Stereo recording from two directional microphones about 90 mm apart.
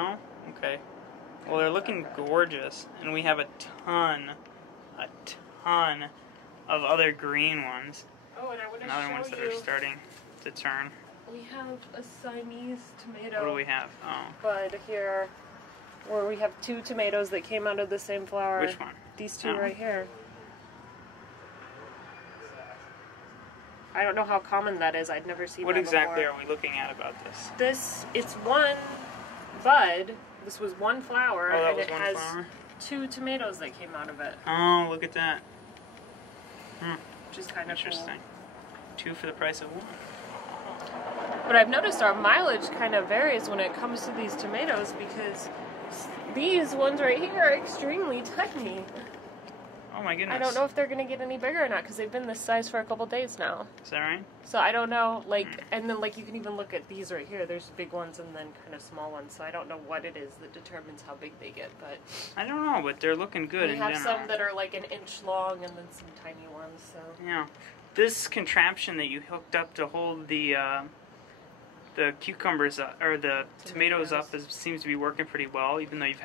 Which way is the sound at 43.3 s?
5° right (ahead or behind).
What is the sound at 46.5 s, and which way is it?
A woman's voice, 5° right (ahead or behind).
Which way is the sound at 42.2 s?
20° right (ahead or behind).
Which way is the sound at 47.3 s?
20° right (ahead or behind).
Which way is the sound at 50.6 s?
20° right (ahead or behind).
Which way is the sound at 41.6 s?
5° right (ahead or behind).